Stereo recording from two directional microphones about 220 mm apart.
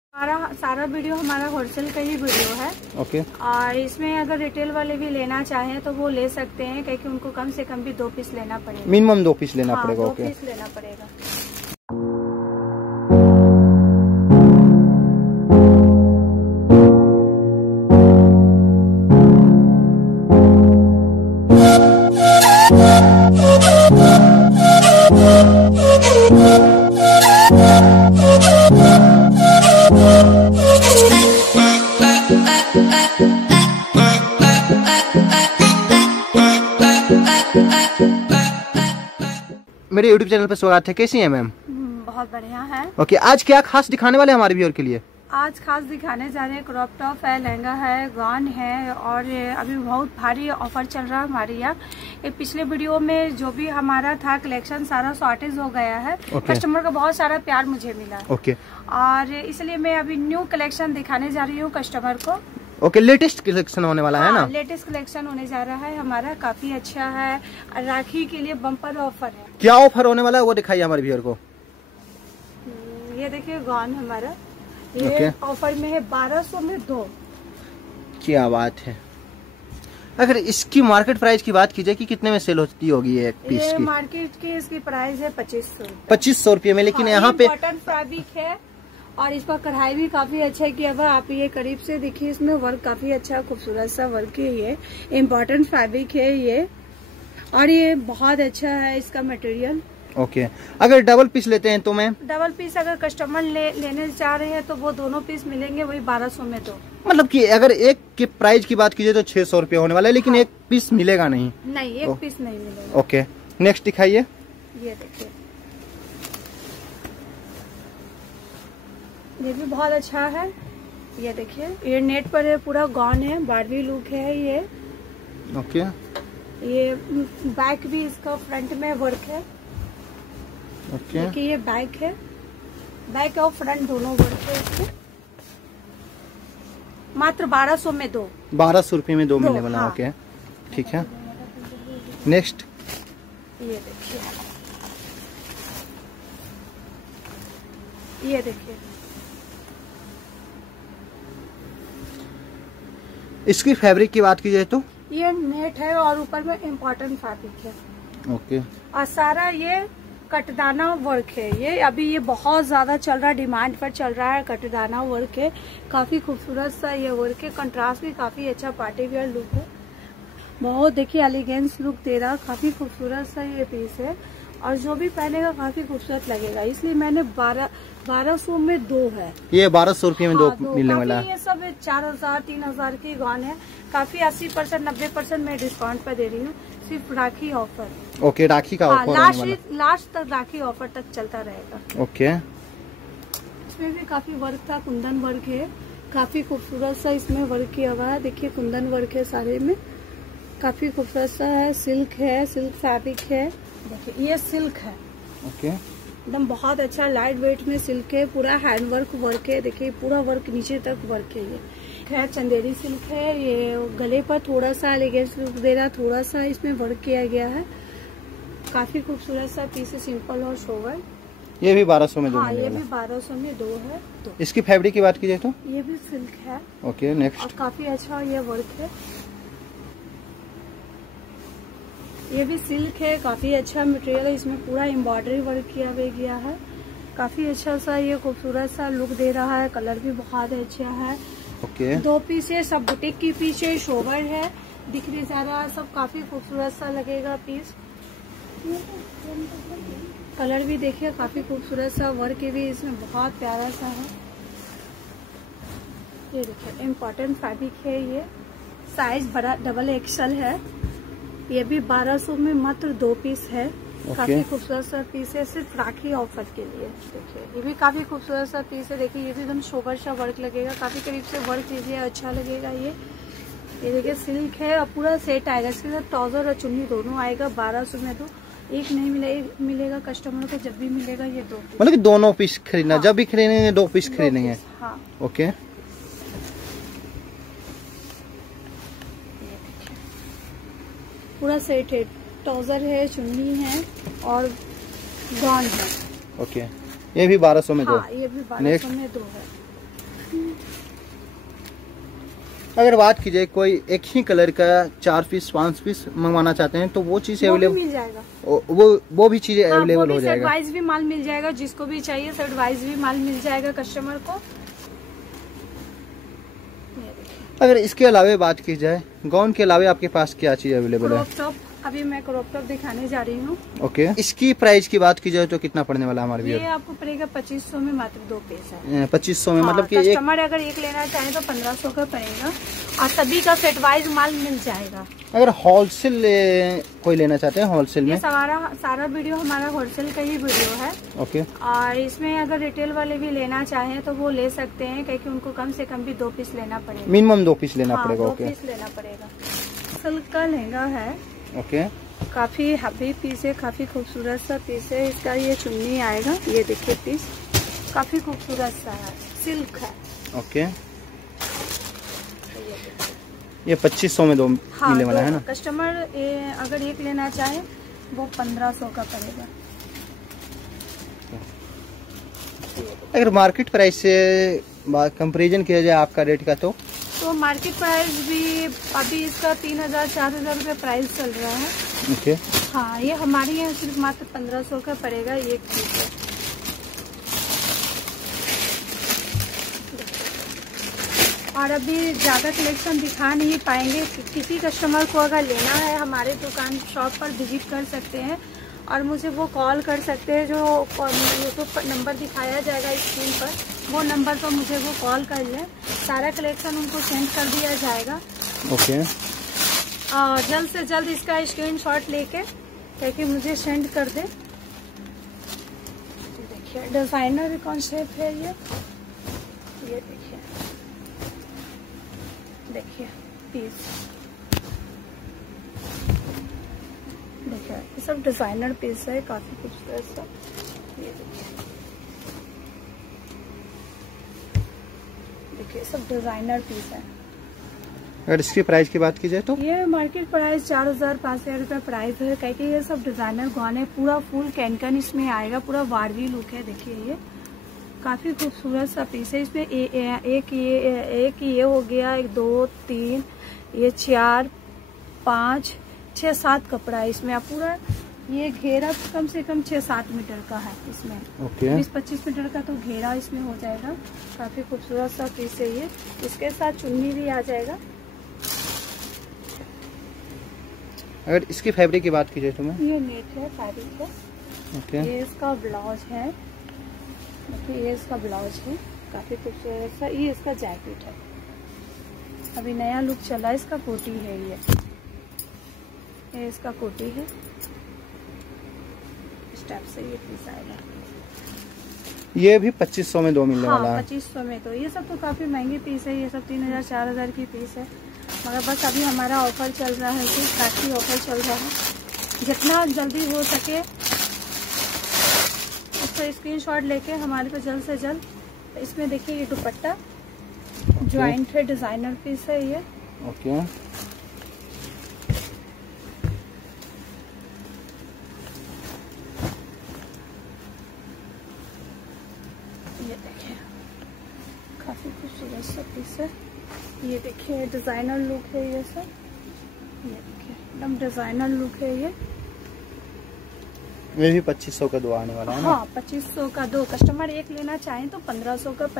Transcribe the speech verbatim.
हमारा सारा वीडियो हमारा होलसेल का ही वीडियो है। Okay okay. और इसमें अगर रिटेल वाले भी लेना चाहें तो वो ले सकते हैं, क्योंकि उनको कम से कम भी दो पीस लेना पड़ेगा, मिनिमम दो पीस लेना हाँ, पड़ेगा। Okay okay. पीस लेना पड़ेगा। मेरे यूट्यूब चैनल पर स्वागत है। कैसी हैं मैम? बहुत बढ़िया है। ओके, आज क्या खास दिखाने वाले हैं हमारे व्यूअर के लिए? आज खास दिखाने जा रहे हैं, क्रॉप टॉप है, लहंगा है, गाउन है, और अभी बहुत भारी ऑफर चल रहा है हमारे यहाँ। पिछले वीडियो में जो भी हमारा था कलेक्शन सारा शॉर्टेज हो गया है। okay. कस्टमर का बहुत सारा प्यार मुझे मिला। Okay okay. और इसलिए मैं अभी न्यू कलेक्शन दिखाने जा रही हूँ कस्टमर को। ओके okay, लेटेस्ट कलेक्शन होने वाला हाँ, है ना? लेटेस्ट कलेक्शन होने जा रहा है हमारा, काफी अच्छा है। राखी के लिए बम्पर ऑफर है। क्या ऑफर होने वाला है वो दिखाइए हमारे व्यूअर को। ये देखिए गाउन हमारा, ये ऑफर में है बारह सौ में दो। क्या बात है। अगर इसकी मार्केट प्राइस की बात कीजिए कि कितने में सेल होती होगी एक पीस ये की? मार्केट की इसकी प्राइस है पच्चीस सौ पच्चीस सौ रुपये में, लेकिन हाँ, यहाँ पे कॉटन फैब्रिक है और इस पर कढ़ाई भी काफी अच्छा किया हुआ। आप ये करीब से देखिए, इसमें वर्क काफी अच्छा खूबसूरत सा वर्क है। ये इम्पोर्टेंट फैब्रिक है ये, और ये बहुत अच्छा है इसका मटेरियल। Okay okay. अगर डबल पीस लेते हैं तो मैम? डबल पीस अगर कस्टमर ले, लेने चाह रहे हैं तो वो दोनों पीस मिलेंगे वही बारह सौ में दो। मतलब कि अगर एक के प्राइस की बात कीजिए तो छह सौ रुपये होने वाला है, लेकिन हाँ। एक पीस मिलेगा नहीं? नहीं, एक पीस नहीं मिलेगा। ओके, नेक्स्ट दिखाइए। ये देखिए, ये भी बहुत अच्छा है। ये देखिए, ये नेट पर है, पूरा गाउन है, बारहवीं लुक है ये। Okay okay. ये बैक भी इसका फ्रंट में वर्क है। Okay okay. देखिए, ये बैक है, बैक और फ्रंट दोनों वर्क है इसके। मात्र बारह सौ में दो। बारह सौ रुपये में दो, दो मिलने वाला। ओके हाँ. ठीक है, नेक्स्ट। ये देखिए, ये देखिए, इसकी फैब्रिक की बात कीजिए तो ये नेट है और ऊपर में इम्पोर्टेंट फैब्रिक है। Okay okay. और सारा ये कटदाना वर्क है। ये अभी ये बहुत ज्यादा चल रहा है, डिमांड पर चल रहा है। कटदाना वर्क है, काफी खूबसूरत सा ये वर्क है। कंट्रास्ट भी काफी अच्छा, पार्टी वियर लुक है बहुत। देखिए, एलिगेंस लुक दे रहा, काफी खूबसूरत सा ये पीस है, और जो भी पहनेगा काफी खूबसूरत लगेगा। इसलिए मैंने बारह बारह सौ में दो है। ये बारह सौ रुपये में हाँ, दो, दो मिलने वाला है। ये सब चार हजार तीन हजार की गाउन है, काफी अस्सी परसेंट नब्बे परसेंट मैं डिस्काउंट पे दे रही हूँ, सिर्फ राखी ऑफर। ओके, राखी का ऑफर लास्ट लास्ट तक राखी ऑफर तक चलता रहेगा। ओके, इसमें भी काफी वर्क था, कुंदन वर्क है, काफी खूबसूरत सा इसमें वर्क किया हुआ है। देखिए, कुंदन वर्क है सारे में, काफी खूबसूरत सा है। सिल्क है, सिल्क फैब्रिक है। देखिए, ये सिल्क है। ओके, एकदम बहुत अच्छा लाइट वेट में सिल्क है, पूरा हैंड वर्क वर्क है। देखिए, पूरा वर्क नीचे तक वर्क है। ये है चंदेरी सिल्क है। ये गले पर थोड़ा सा एलिगेंस लुक दे रहा, थोड़ा सा इसमें वर्क किया गया है। काफी खूबसूरत सा पीस है, सिंपल और सोवर। ये भी बारह सौ में दो। हाँ, ये भी बारह सौ में दो है। तो इसकी फैब्रिक की बात कीजिए तो ये भी सिल्क है। Okay, next. और काफी अच्छा ये वर्क है, ये भी सिल्क है, काफी अच्छा मटेरियल है। इसमें पूरा एम्ब्रॉयडरी वर्क किया गया है, काफी अच्छा सा ये खूबसूरत सा लुक दे रहा है। कलर भी बहुत अच्छा है। ओके, दो पीस है, सब बुटीक की पीस है, शोवर है, दिखने जा रहा है, सब काफी खूबसूरत सा लगेगा पीस। कलर भी देखिए, काफी खूबसूरत सा वर्क भी इसमें बहुत प्यारा सा है। ये देखिए, इम्पोर्टेंट फैब्रिक है। ये साइज बड़ा डबल एक्सल है। ये भी बारह सौ में मात्र दो पीस है। okay. काफी खूबसूरत सा पीस है, सिर्फ राखी ऑफर के लिए। देखिए, ये भी काफी खूबसूरत सा पीस है। देखिए, ये भी एकदम सोबर सा वर्क लगेगा, काफी करीब से वर्क कीजिए, अच्छा लगेगा। ये ये देखिए, सिल्क है और पूरा सेट आएगा। इसके साथ ट्राउजर और चुन्नी दोनों आएगा। बारह सौ में दो, एक नहीं मिले मिलेगा कस्टमर को, जब भी मिलेगा ये दो पीस। मतलब दोनों पीस खरीदना हाँ। जब भी खरीदेंगे दो पीस खरीदेंगे। हाँ, ओके। पूरा सेट है, ट्राउजर है, चुन्नी है और गॉन है। ओके, ये भी बारह सौ में दो। हाँ, ये भी बारह सौ में दो है। अगर बात की जाए कोई एक ही कलर का चार पीस पांच पीस मंगवाना चाहते हैं तो वो चीज अवेलेबल मिल जाएगा, वो वो भी चीजें अवेलेबल हो जाएगा। सेट वाइज भी माल मिल जाएगा, जिसको भी चाहिए सेट वाइज भी माल मिल जाएगा कस्टमर को। अगर इसके अलावा बात की जाए गाउन के अलावा आपके पास क्या चीज अवेलेबल है? क्रॉप टॉप, अभी मैं क्रॉप टॉप दिखाने जा रही हूँ। ओके, इसकी प्राइस की बात की जाए तो कितना पड़ने वाला हमारे? ये आपको पड़ेगा पच्चीस सौ में, मात्र दो पीस है। पच्चीस सौ में हाँ, मतलब कि कस्टमर अगर एक लेना चाहे तो पंद्रह सौ का पड़ेगा और सभी का सेट वाइज माल मिल जाएगा। अगर होलसेल कोई लेना चाहते हैं होलसेल में, सारा सारा वीडियो हमारा होलसेल का ही वीडियो है। ओके, और इसमें अगर रिटेल वाले भी लेना चाहें तो वो ले सकते हैं, क्योंकि उनको कम से कम भी दो पीस लेना पड़ेगा, मिनिमम दो पीस लेना हाँ, पड़ेगा। दो पीस लेना पड़ेगा। सिल्क का लहंगा है। ओके, काफी हैवी पीस है, काफी खूबसूरत सा पीस है। इसका ये चुन्नी आएगा, ये देखिए पीस काफी खूबसूरत सा है, सिल्क है। ओके, ये पच्चीस सौ में दो हाँ, मिलने वाला है ना। कस्टमर ए, अगर एक लेना चाहे वो पंद्रह सौ का पड़ेगा। अगर मार्केट प्राइस से कंपैरिजन किया जाए आपका रेट का तो तो मार्केट प्राइस भी अभी इसका तीन हजार चार हजार रूपए प्राइस चल रहा है। Okay okay. हाँ, ये हमारे यहाँ सिर्फ मात्र पंद्रह सौ का पड़ेगा एक पीस है। और अभी ज्यादा कलेक्शन दिखा नहीं पाएंगे, किसी कस्टमर को अगर लेना है हमारे दुकान शॉप पर विजिट कर सकते हैं और मुझे वो कॉल कर सकते हैं। जो यूट्यूब पर नंबर दिखाया जाएगा स्क्रीन पर, वो नंबर पर मुझे वो कॉल कर लें, सारा कलेक्शन उनको सेंड कर दिया जाएगा। ओके, और जल्द से जल्द इसका स्क्रीनशॉट लेके ताकि मुझे सेंड कर दे। देखिए डिजाइनर कॉन्सेप्ट है ये ये देखिए देखिए पीस, देखिए ये सब डिजाइनर पीस है, काफी खूबसूरत सा। ये देखिए देखिए सब डिजाइनर पीस है। अगर इसकी प्राइस की बात की जाए तो ये मार्केट प्राइस चार हजार पाँच हजार रूपए प्राइस है, क्योंकि ये सब डिजाइनर गॉन है। पूरा फुल कैनकन इसमें आएगा, पूरा वारवी लुक है। देखिए ये काफी खूबसूरत सा पीस है। इसमें ए, ए, एक ये एक ये हो गया, एक दो तीन ये चार पाँच छः सात कपड़ा है इसमें। पूरा ये घेरा कम से कम छः सात मीटर का है इसमें। okay. बीस पच्चीस मीटर का तो घेरा इसमें हो जाएगा। काफी खूबसूरत सा पीस है ये। इसके साथ चुन्नी भी आ जाएगा। अगर इसकी फैब्रिक की बात की जाए तो मैं ये नेट है, फैब्रिक है। okay. ये इसका ब्लाउज है, ये इसका ब्लाउज है, काफी खूबसूरत सा। ये इसका जैकेट है, अभी नया लुक चला है इसका। कोटी है ये ये इसका कोटी है। इस टाइप से ये पीस आएगा। ये भी पच्चीस सौ में दो मिलने हाँ, वाला है। पच्चीस सौ में तो ये सब तो काफी महंगे पीस है। ये सब तीन हजार चार हजार की पीस है, मगर बस अभी हमारा ऑफर चल रहा है, कि काफी ऑफर चल रहा है। जितना जल्दी हो सके उसका स्क्रीनशॉट लेके हमारे पे जल्द से जल्द। इसमें देखिए ये दुपट्टा ज्वाइंट है, डिजाइनर पीस है ये। ओके, ये देखिए काफी खूबसूरत सा पीस है। ये देखिए डिजाइनर लुक है ये सब। ये देखिए एकदम डिजाइनर लुक है ये। ये भी पच्चीस सौ का दो आने वाला है ना। हाँ, पच्चीस सौ का दो। कस्टमर एक लेना चाहें तो पंद्रह सौ का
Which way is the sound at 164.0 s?
5° right (ahead or behind).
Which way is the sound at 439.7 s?
25° right (ahead or behind).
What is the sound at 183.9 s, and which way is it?
Speech, centre (ahead or behind).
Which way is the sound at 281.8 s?
Centre (ahead or behind).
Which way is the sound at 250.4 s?
30° right (ahead or behind).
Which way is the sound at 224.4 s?
Centre (ahead or behind).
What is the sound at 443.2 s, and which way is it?
Speech, 10° right (ahead or behind).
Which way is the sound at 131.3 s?
30° right (ahead or behind).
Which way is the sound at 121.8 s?
Centre (ahead or behind).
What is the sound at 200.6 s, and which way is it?
Speech, 40° right (ahead or behind).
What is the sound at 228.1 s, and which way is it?
Speech, 10° right (ahead or behind).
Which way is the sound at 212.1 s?
20° right (ahead or behind).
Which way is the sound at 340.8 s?
Centre (ahead or behind).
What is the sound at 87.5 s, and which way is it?
A woman's voice, 25° right (ahead or behind).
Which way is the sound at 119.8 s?
15° right (ahead or behind).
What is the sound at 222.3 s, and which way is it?
A woman's voice, 20° right (ahead or behind).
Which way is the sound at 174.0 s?
20° right (ahead or behind).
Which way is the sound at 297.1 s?
Centre (ahead or behind).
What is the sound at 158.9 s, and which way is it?
A woman's voice, 10° right (ahead or behind).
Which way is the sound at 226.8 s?
Centre (ahead or behind).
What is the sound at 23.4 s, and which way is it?
Music, centre (ahead or behind).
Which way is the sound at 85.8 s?
Centre (ahead or behind).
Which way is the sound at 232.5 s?
20° right (ahead or behind).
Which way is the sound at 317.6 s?
Centre (ahead or behind).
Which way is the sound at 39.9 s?
Centre (ahead or behind).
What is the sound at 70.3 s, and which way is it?
Speech, 10° left (ahead or behind).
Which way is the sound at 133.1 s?
25° right (ahead or behind).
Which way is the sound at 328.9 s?
5° right (ahead or behind).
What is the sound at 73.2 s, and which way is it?
Speech, 5° right (ahead or behind).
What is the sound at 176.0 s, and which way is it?
Speech, 25° right (ahead or behind).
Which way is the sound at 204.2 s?
15° right (ahead or behind).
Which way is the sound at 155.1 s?
15° right (ahead or behind).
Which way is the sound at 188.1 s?
Centre (ahead or behind).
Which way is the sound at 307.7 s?
10° right (ahead or behind).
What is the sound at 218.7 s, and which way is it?
A woman's voice, 35° right (ahead or behind).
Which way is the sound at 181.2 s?
15° right (ahead or behind).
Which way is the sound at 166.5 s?
10° right (ahead or behind).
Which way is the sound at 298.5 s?
20° right (ahead or behind).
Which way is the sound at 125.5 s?
Centre (ahead or behind).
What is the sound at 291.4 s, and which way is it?
A woman's voice, 25° right (ahead or behind).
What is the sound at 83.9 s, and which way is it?
Speech, 15° right (ahead or behind).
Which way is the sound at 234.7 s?
25° right (ahead or behind).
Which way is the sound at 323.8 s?
Centre (ahead or behind).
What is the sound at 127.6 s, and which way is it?
Speech, 20° right (ahead or behind).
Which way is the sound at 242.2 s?
40° right (ahead or behind).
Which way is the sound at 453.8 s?
10° left (ahead or behind).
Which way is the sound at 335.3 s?
Centre (ahead or behind).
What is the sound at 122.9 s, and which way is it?
Speech, 25° right (ahead or behind).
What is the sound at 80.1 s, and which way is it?
Speech, centre (ahead or behind).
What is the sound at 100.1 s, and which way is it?
Speech, centre (ahead or behind).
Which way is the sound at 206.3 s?
30° right (ahead or behind).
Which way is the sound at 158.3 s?
5° left (ahead or behind).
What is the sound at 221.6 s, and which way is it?
Speech, centre (ahead or behind).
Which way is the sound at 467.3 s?
10° right (ahead or behind).